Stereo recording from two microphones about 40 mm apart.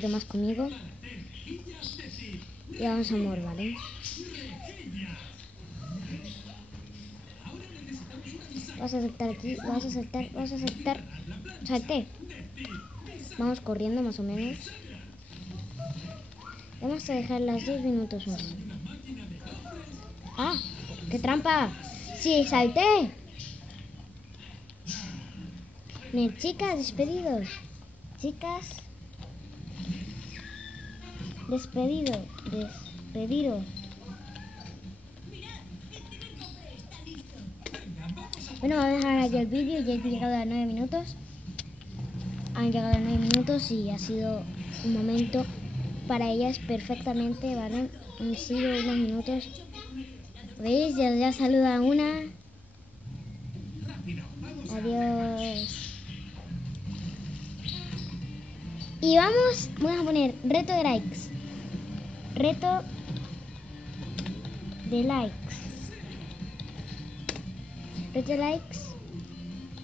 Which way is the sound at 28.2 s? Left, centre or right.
Left.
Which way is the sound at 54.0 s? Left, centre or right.
Centre.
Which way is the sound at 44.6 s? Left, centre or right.
Left.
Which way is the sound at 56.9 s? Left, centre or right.
Left.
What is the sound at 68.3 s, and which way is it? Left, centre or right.
A woman's voice, centre.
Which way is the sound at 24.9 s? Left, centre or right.
Left.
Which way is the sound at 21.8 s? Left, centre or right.
Left.